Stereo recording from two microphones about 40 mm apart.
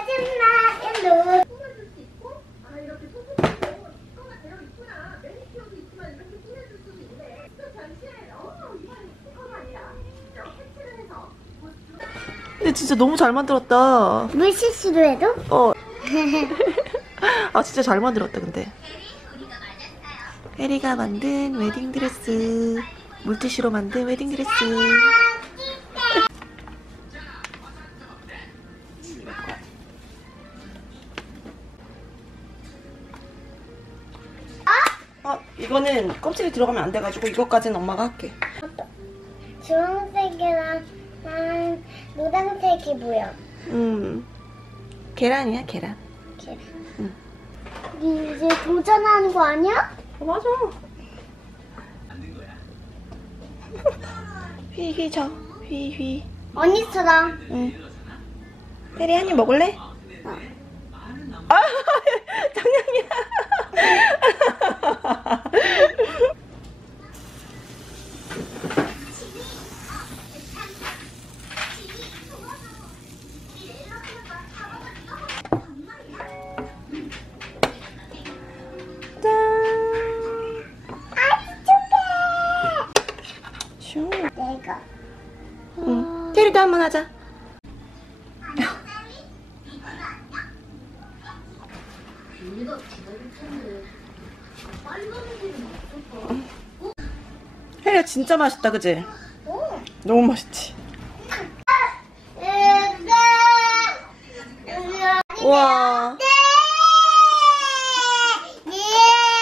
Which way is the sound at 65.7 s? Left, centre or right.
Centre.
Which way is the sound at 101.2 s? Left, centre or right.
Centre.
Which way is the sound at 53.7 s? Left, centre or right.
Left.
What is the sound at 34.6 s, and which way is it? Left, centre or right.
Babbling, centre.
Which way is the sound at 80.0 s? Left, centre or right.
Centre.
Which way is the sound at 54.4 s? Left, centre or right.
Left.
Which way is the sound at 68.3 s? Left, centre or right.
Centre.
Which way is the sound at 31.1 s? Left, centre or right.
Centre.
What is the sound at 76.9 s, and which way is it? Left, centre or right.
Music, centre.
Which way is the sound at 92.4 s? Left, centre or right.
Centre.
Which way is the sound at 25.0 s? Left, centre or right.
Centre.